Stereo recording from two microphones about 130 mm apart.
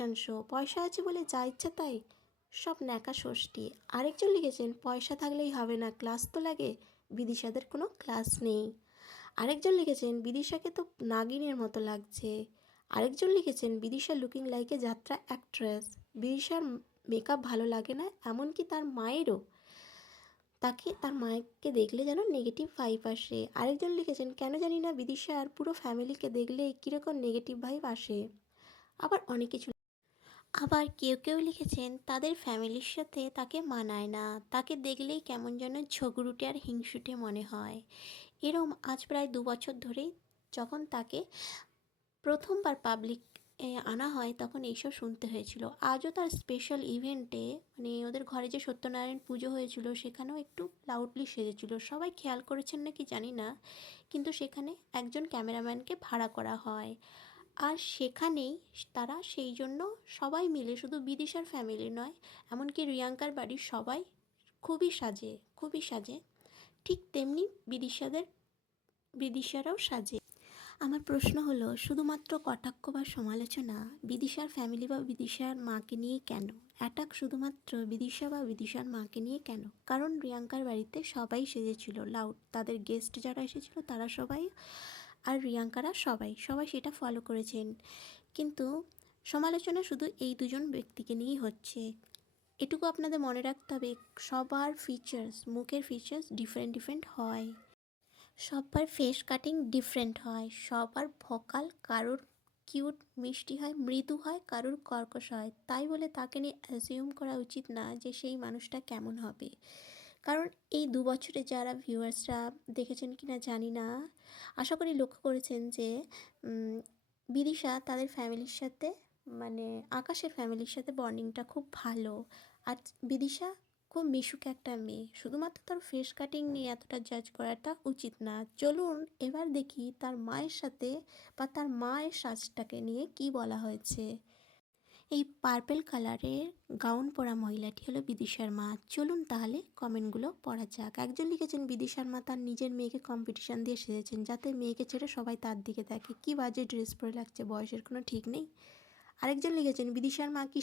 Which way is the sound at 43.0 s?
40° left (ahead or behind).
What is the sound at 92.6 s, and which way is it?
Speech, 35° left (ahead or behind).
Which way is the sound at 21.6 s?
35° left (ahead or behind).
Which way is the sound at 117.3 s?
35° left (ahead or behind).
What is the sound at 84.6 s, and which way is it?
Speech, 35° left (ahead or behind).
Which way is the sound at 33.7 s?
60° left (ahead or behind).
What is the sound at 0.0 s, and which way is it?
A woman's voice, 25° left (ahead or behind).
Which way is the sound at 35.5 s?
45° left (ahead or behind).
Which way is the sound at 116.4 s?
20° left (ahead or behind).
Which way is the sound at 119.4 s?
20° left (ahead or behind).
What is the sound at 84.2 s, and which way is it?
Speech, 60° left (ahead or behind).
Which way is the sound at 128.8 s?
20° left (ahead or behind).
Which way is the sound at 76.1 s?
65° left (ahead or behind).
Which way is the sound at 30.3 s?
45° left (ahead or behind).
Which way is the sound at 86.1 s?
55° left (ahead or behind).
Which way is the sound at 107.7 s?
40° left (ahead or behind).